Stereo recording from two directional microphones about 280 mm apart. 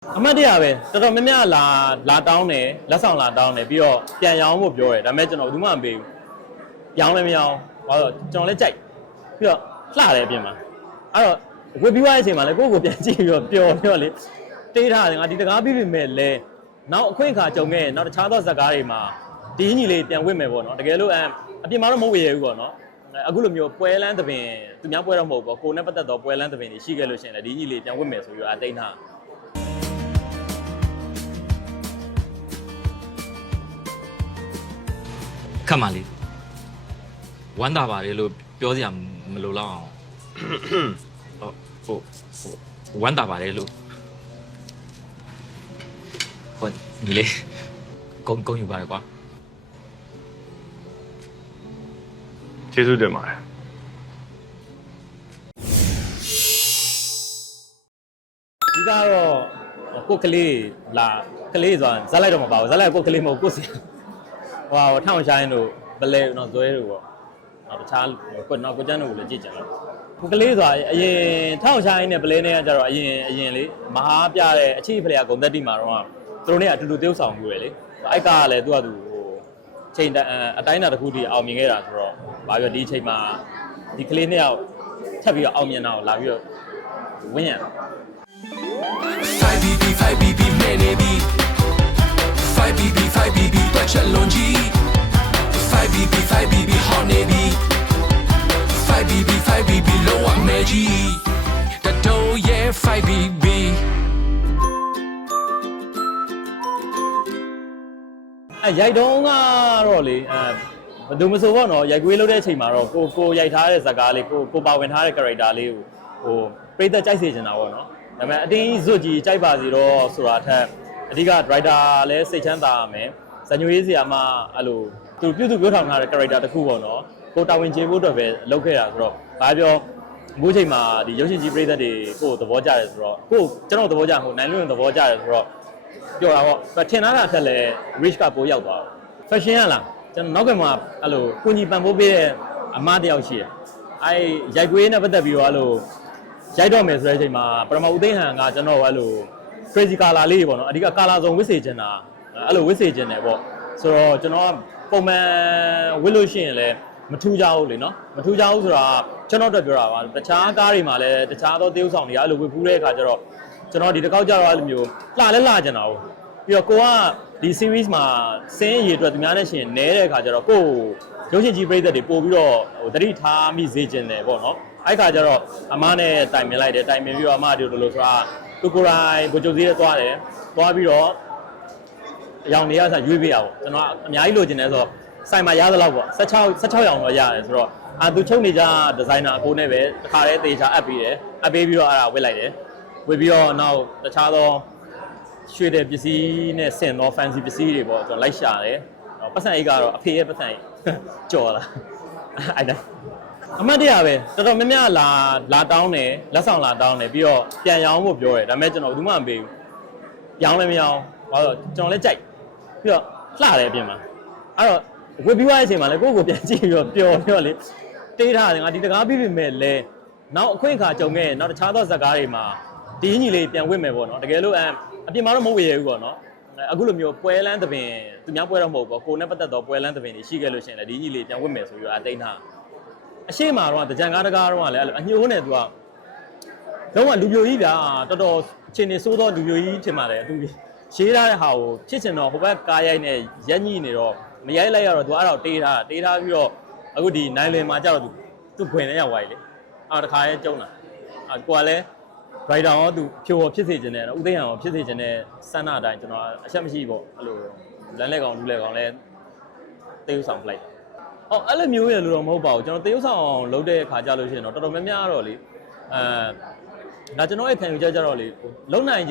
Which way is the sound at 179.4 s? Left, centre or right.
Left.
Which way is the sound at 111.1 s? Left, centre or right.
Left.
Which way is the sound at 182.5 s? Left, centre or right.
Left.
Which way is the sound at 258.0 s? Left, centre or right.
Left.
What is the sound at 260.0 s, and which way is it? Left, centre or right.
A man's voice, left.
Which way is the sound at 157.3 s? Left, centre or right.
Left.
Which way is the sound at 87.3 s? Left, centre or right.
Left.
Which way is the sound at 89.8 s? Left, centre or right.
Centre.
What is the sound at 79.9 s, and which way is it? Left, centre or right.
A man's voice, left.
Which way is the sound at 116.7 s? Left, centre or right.
Left.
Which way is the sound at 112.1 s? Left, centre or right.
Left.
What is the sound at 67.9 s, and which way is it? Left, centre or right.
A man's voice, left.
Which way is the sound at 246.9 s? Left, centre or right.
Left.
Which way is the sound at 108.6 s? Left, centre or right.
Left.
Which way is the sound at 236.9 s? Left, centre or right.
Left.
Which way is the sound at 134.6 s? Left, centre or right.
Left.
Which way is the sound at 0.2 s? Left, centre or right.
Left.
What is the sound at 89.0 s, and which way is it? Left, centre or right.
Music, centre.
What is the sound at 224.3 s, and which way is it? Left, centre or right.
A man's voice, left.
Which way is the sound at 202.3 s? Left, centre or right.
Left.